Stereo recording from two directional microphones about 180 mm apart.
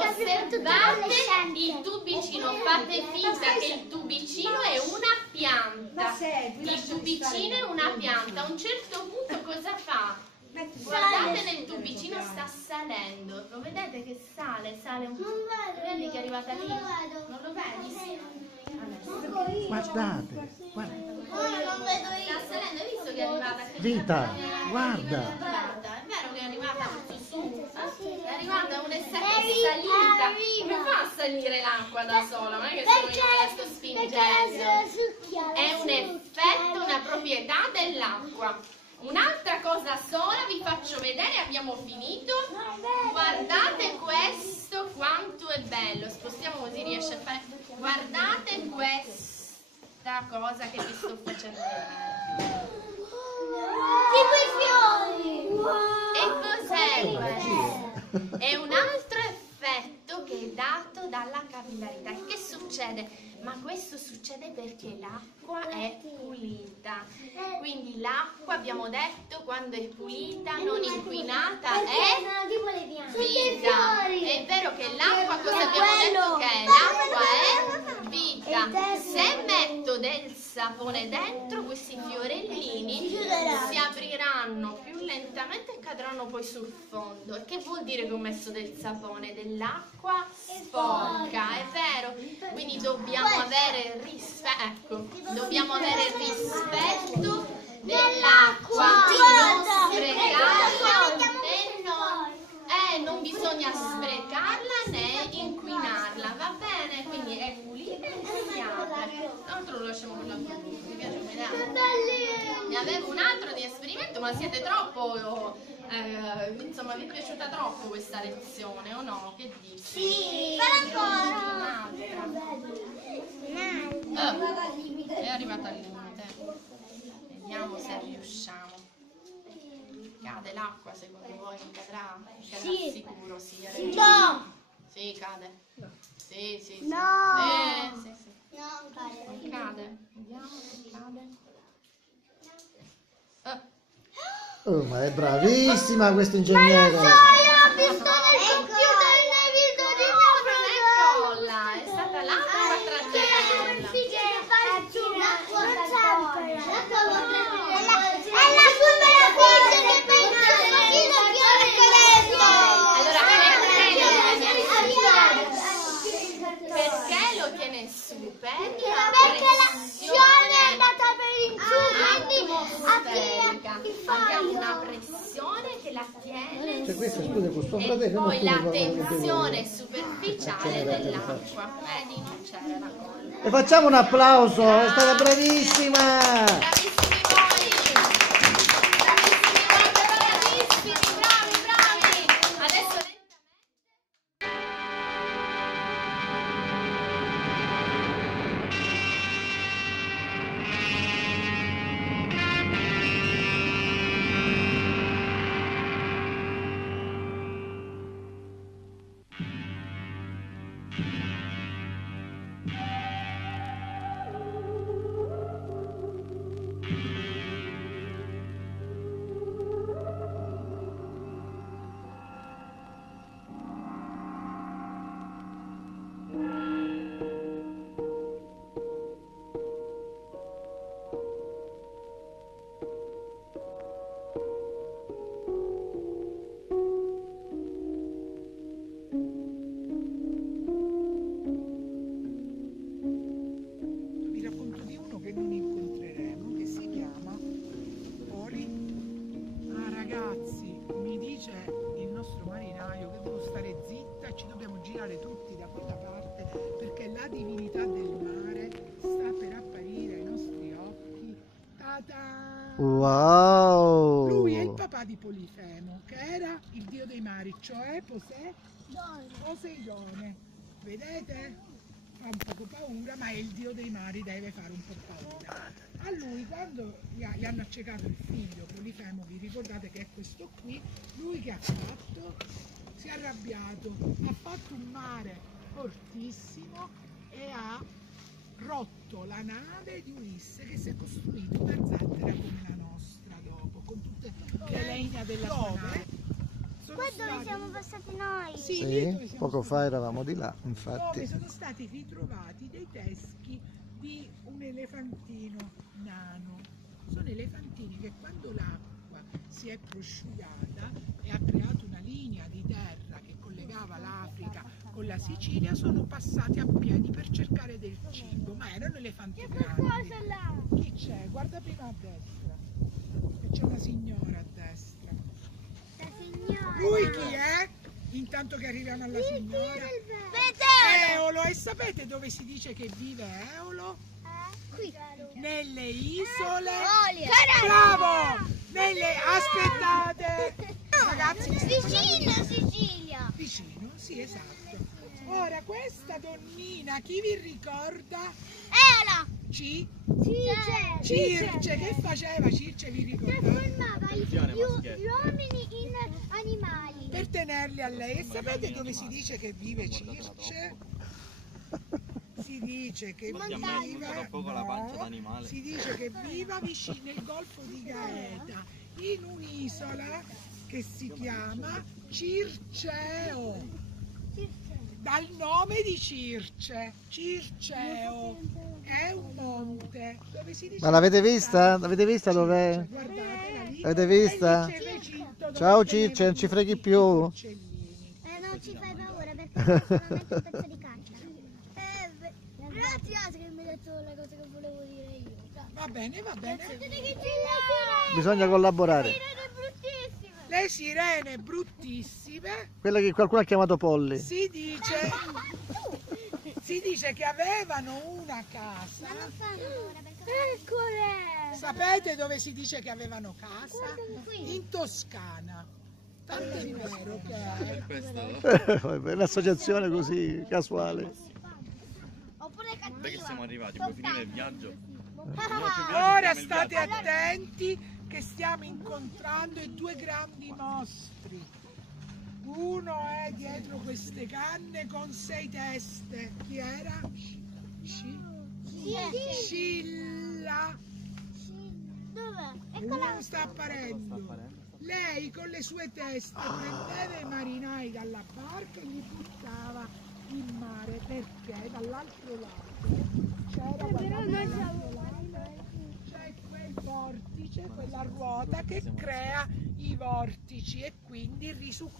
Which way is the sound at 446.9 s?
55° right (ahead or behind).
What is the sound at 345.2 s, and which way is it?
Speech, 55° right (ahead or behind).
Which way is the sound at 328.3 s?
65° right (ahead or behind).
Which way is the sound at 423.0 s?
60° right (ahead or behind).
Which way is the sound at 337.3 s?
35° right (ahead or behind).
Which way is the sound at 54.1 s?
25° left (ahead or behind).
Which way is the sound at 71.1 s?
Centre (ahead or behind).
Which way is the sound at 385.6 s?
15° left (ahead or behind).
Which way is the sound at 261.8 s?
60° right (ahead or behind).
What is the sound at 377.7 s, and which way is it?
Speech, 35° right (ahead or behind).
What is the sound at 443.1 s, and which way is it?
Music, 50° right (ahead or behind).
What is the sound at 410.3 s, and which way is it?
Speech, 55° right (ahead or behind).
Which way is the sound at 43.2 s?
10° right (ahead or behind).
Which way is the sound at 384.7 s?
50° right (ahead or behind).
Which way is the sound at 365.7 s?
25° right (ahead or behind).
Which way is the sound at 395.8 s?
30° right (ahead or behind).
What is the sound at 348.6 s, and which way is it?
Babbling, 35° right (ahead or behind).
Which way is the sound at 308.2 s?
65° right (ahead or behind).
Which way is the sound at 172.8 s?
20° left (ahead or behind).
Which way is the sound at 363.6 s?
25° right (ahead or behind).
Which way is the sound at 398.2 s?
5° left (ahead or behind).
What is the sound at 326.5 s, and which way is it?
Cat, 65° right (ahead or behind).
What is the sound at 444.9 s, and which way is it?
Speech, 55° right (ahead or behind).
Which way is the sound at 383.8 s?
15° left (ahead or behind).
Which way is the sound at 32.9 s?
30° left (ahead or behind).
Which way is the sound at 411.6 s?
25° left (ahead or behind).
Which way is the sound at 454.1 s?
50° left (ahead or behind).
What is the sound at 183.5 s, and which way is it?
A woman's voice, 15° right (ahead or behind).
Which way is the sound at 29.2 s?
25° left (ahead or behind).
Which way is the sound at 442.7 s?
30° right (ahead or behind).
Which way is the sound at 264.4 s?
60° right (ahead or behind).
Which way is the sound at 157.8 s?
15° left (ahead or behind).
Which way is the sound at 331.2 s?
25° right (ahead or behind).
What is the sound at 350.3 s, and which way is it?
Speech, 50° right (ahead or behind).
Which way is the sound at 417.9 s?
50° right (ahead or behind).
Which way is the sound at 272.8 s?
65° right (ahead or behind).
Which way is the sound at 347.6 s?
50° right (ahead or behind).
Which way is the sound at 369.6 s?
55° right (ahead or behind).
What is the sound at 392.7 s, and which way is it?
Child singing, 60° right (ahead or behind).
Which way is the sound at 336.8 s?
50° right (ahead or behind).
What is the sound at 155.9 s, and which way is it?
Children playing, 20° left (ahead or behind).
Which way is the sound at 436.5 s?
55° right (ahead or behind).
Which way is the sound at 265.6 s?
60° right (ahead or behind).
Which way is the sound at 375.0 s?
30° right (ahead or behind).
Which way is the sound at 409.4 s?
45° left (ahead or behind).